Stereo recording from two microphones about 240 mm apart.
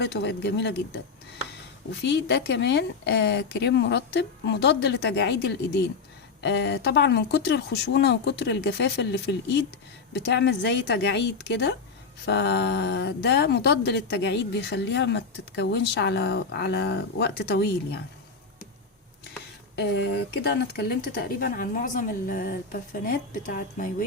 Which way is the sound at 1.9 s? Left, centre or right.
Left.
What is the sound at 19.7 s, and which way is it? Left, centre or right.
A woman's voice, left.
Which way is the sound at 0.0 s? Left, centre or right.
Left.